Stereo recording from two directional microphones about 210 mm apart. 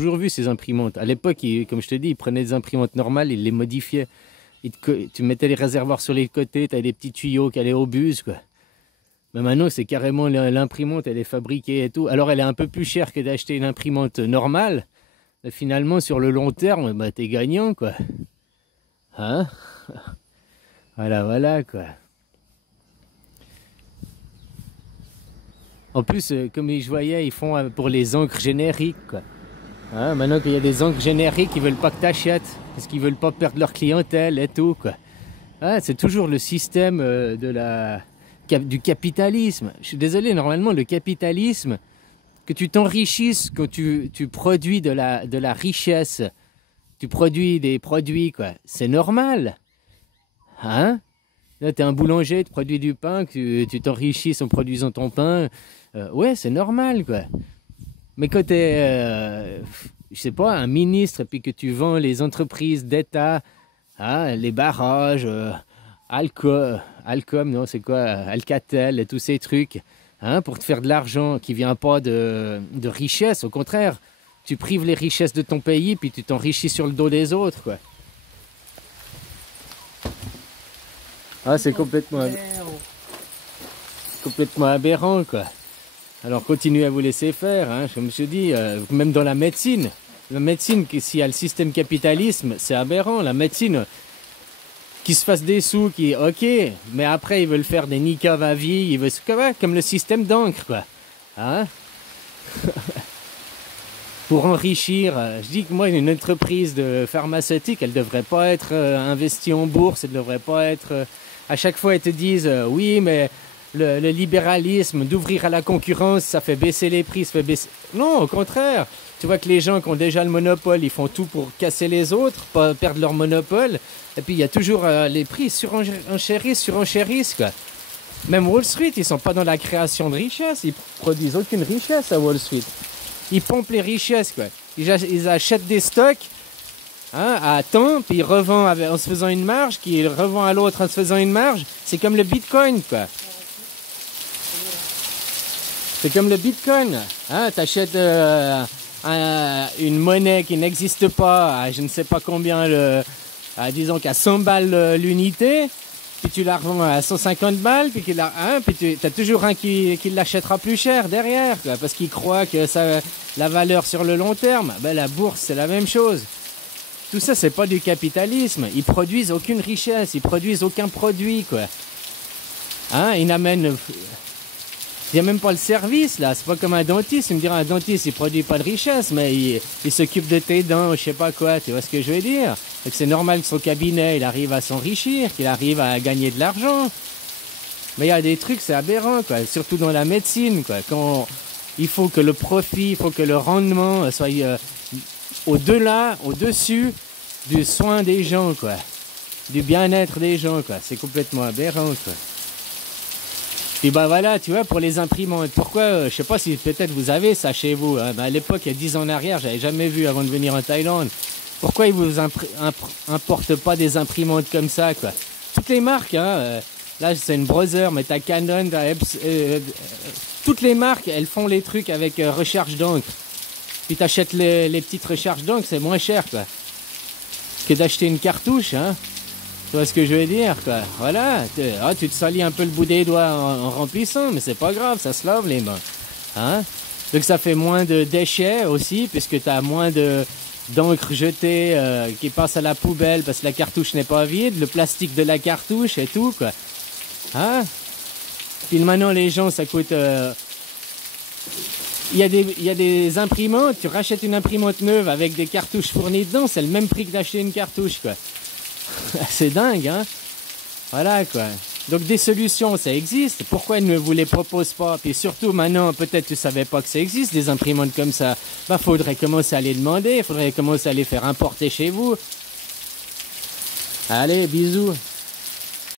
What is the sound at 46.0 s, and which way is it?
Speech, 45° left (ahead or behind).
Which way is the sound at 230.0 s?
30° left (ahead or behind).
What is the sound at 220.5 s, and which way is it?
Speech, 30° left (ahead or behind).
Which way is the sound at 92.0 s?
35° left (ahead or behind).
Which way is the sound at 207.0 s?
30° left (ahead or behind).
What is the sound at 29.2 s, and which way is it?
Vehicle, 55° right (ahead or behind).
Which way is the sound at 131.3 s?
15° left (ahead or behind).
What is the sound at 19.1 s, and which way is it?
Speech, 25° left (ahead or behind).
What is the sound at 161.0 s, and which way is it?
Speech, 30° left (ahead or behind).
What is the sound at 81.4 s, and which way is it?
Speech, 15° left (ahead or behind).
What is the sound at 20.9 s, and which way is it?
Speech, 45° left (ahead or behind).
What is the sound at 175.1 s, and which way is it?
Speech, 35° left (ahead or behind).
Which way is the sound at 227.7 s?
30° left (ahead or behind).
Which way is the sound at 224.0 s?
35° left (ahead or behind).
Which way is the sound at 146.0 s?
25° left (ahead or behind).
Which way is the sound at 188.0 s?
35° left (ahead or behind).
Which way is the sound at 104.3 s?
40° left (ahead or behind).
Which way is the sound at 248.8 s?
30° left (ahead or behind).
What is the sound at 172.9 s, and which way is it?
Speech, 30° left (ahead or behind).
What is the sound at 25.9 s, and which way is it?
Speech, 40° left (ahead or behind).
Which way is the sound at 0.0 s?
45° left (ahead or behind).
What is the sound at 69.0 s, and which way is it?
Speech, 45° left (ahead or behind).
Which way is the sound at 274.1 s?
20° left (ahead or behind).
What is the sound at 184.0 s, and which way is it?
Speech, 30° left (ahead or behind).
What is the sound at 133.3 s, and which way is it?
Speech, 35° left (ahead or behind).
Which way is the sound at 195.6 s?
35° left (ahead or behind).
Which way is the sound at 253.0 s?
30° left (ahead or behind).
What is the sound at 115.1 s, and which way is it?
Speech, 35° left (ahead or behind).